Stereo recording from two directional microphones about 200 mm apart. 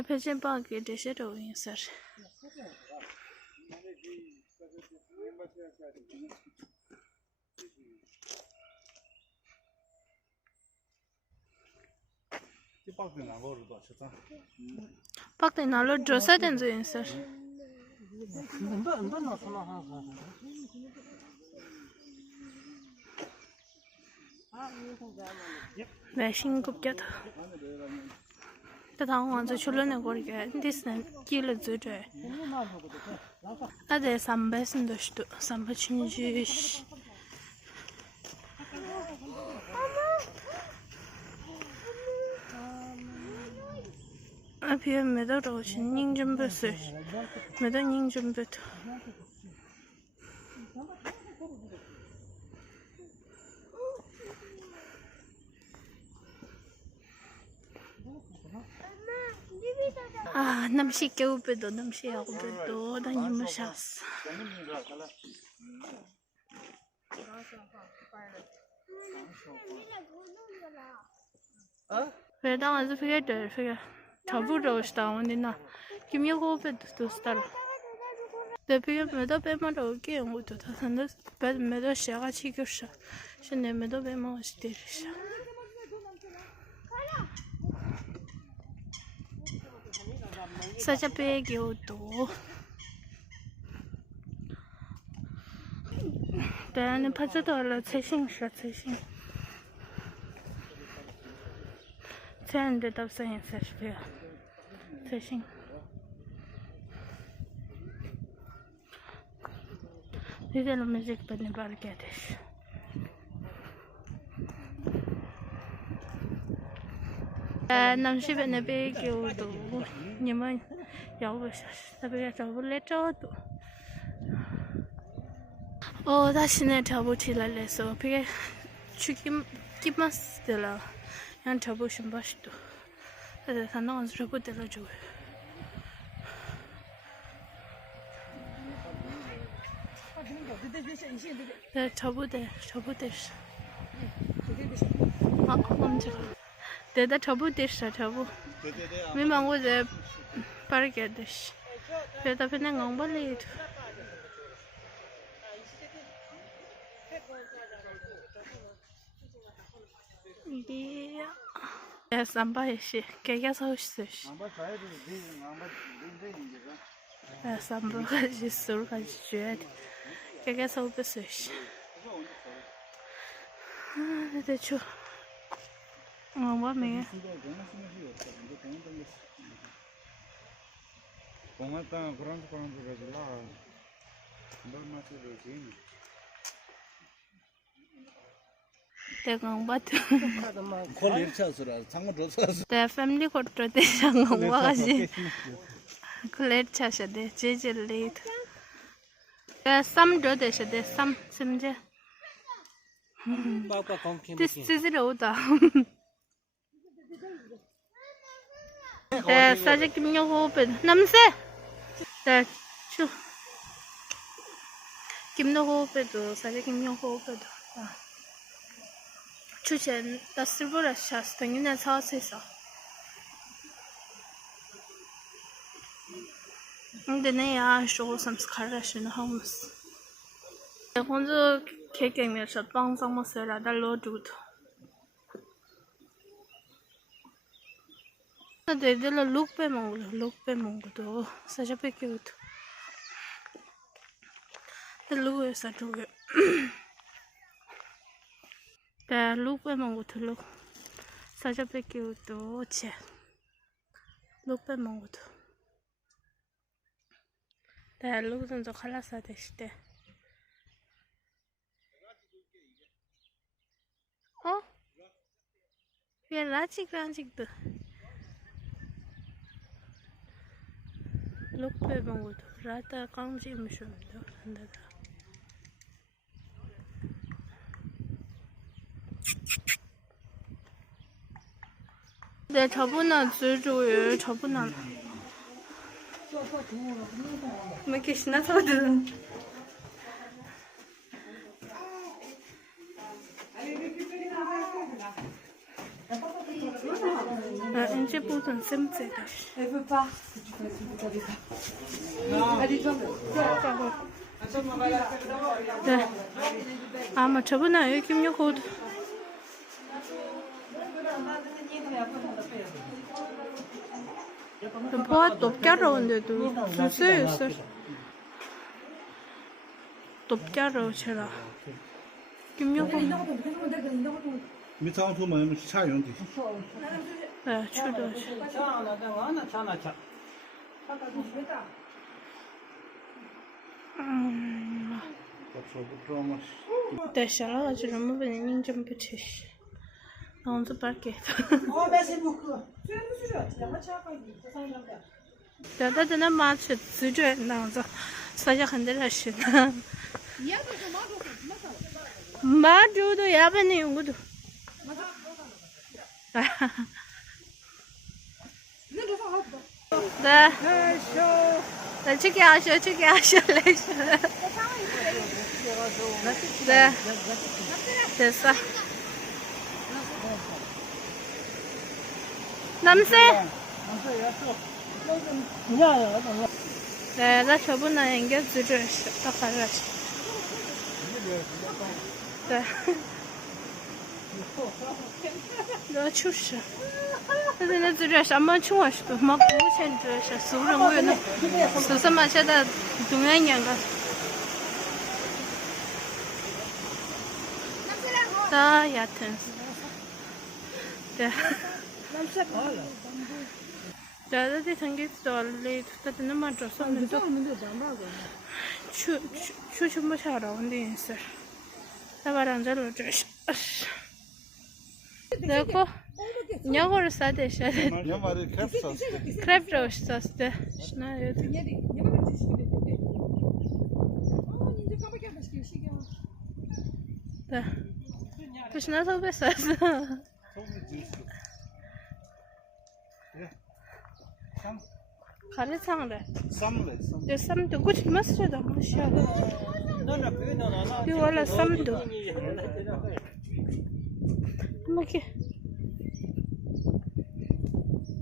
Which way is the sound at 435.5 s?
5° left (ahead or behind).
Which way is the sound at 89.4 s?
25° right (ahead or behind).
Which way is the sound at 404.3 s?
Centre (ahead or behind).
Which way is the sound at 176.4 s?
5° right (ahead or behind).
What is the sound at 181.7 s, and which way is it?
Speech, 60° right (ahead or behind).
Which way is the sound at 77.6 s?
30° left (ahead or behind).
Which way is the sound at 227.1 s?
Centre (ahead or behind).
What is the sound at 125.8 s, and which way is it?
A woman's voice, 5° left (ahead or behind).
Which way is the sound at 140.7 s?
60° left (ahead or behind).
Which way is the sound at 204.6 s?
5° left (ahead or behind).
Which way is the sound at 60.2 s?
5° left (ahead or behind).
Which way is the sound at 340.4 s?
10° left (ahead or behind).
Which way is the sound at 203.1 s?
Centre (ahead or behind).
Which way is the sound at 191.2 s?
50° left (ahead or behind).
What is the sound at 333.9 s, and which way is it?
Speech, centre (ahead or behind).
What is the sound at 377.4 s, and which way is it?
Speech, 5° left (ahead or behind).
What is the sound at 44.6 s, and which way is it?
A woman's voice, 5° left (ahead or behind).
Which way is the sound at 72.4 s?
Centre (ahead or behind).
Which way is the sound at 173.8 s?
10° left (ahead or behind).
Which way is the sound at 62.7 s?
5° right (ahead or behind).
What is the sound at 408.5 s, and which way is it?
Speech, centre (ahead or behind).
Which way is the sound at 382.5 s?
5° left (ahead or behind).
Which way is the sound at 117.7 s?
5° left (ahead or behind).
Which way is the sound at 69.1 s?
25° left (ahead or behind).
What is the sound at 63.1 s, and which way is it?
Speech, 20° left (ahead or behind).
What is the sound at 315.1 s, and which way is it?
A woman's voice, 15° left (ahead or behind).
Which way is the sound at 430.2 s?
40° left (ahead or behind).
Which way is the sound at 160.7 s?
Centre (ahead or behind).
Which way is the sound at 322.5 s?
Centre (ahead or behind).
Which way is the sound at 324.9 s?
60° right (ahead or behind).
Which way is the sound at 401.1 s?
Centre (ahead or behind).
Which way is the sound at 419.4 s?
Centre (ahead or behind).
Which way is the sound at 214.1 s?
5° left (ahead or behind).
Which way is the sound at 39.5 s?
5° left (ahead or behind).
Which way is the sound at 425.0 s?
40° left (ahead or behind).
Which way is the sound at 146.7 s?
Centre (ahead or behind).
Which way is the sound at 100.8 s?
5° left (ahead or behind).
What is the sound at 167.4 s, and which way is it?
Speech, 5° right (ahead or behind).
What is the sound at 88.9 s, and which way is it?
Dog, 15° right (ahead or behind).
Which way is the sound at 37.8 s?
25° left (ahead or behind).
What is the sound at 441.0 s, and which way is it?
Speech, 5° left (ahead or behind).